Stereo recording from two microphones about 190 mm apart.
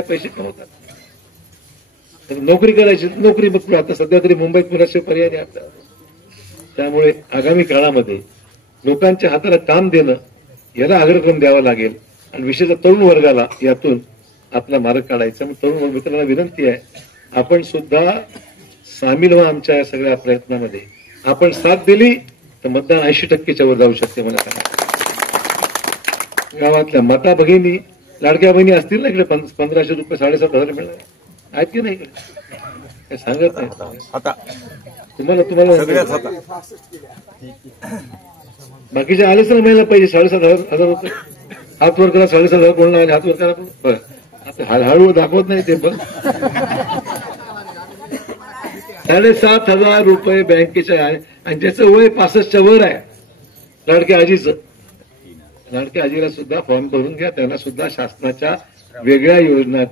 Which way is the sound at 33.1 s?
55° left (ahead or behind).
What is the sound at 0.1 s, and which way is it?
A man's voice, 55° left (ahead or behind).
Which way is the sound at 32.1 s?
60° right (ahead or behind).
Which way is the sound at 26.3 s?
55° left (ahead or behind).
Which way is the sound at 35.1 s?
65° left (ahead or behind).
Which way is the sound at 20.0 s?
55° left (ahead or behind).